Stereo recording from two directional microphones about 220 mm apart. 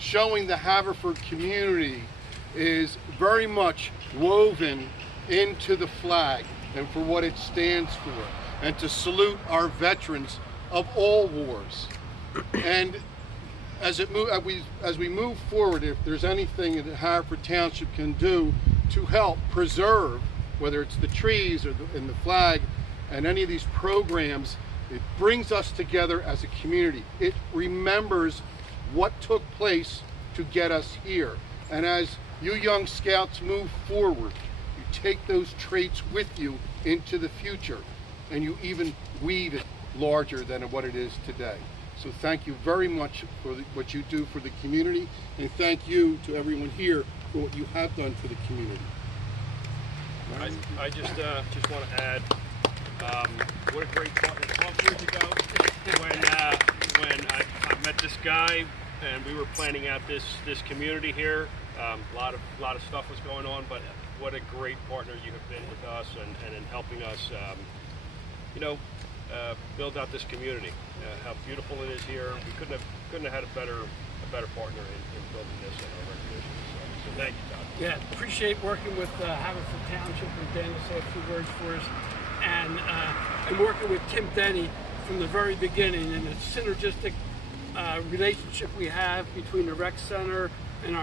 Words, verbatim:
showing the Haverford community is very much woven into the flag and for what it stands for, and to salute our veterans of all wars. And as it move, as we, as we move forward, if there's anything that Haverford Township can do to help preserve, whether it's the trees or the, and the flag and any of these programs, it brings us together as a community. It remembers what took place to get us here. And as you young scouts move forward, you take those traits with you into the future, and you even weave it larger than what it is today. So thank you very much for the, what you do for the community, and thank you to everyone here for what you have done for the community. I, I just uh, just want to add, um, what a great talk. twelve years ago, when uh, when I, I met this guy, and we were planning out this this community here. Um, a lot of lot of stuff was going on, but what a great partner you have been with us, and, and in helping us, um, you know, uh, build out this community. Uh, how beautiful it is here. We couldn't have couldn't have had a better a better partner in, in building this and our recognition. So, so thank you, Todd. Yeah, appreciate working with uh, Haverford Township, and Dan to say a few words for us, and uh, and working with Tim Denny from the very beginning, and the synergistic uh, relationship we have between the rec center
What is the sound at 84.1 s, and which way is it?
Speech, 10° left (ahead or behind).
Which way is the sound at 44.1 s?
15° right (ahead or behind).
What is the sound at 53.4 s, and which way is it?
Speech, 55° left (ahead or behind).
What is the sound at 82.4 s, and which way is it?
Speech, 5° left (ahead or behind).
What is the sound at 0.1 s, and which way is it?
Speech, centre (ahead or behind).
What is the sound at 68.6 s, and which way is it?
Speech, 5° left (ahead or behind).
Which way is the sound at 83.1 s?
25° left (ahead or behind).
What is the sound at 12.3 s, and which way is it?
Speech, 10° left (ahead or behind).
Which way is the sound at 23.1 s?
Centre (ahead or behind).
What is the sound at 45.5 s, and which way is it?
Speech, 25° right (ahead or behind).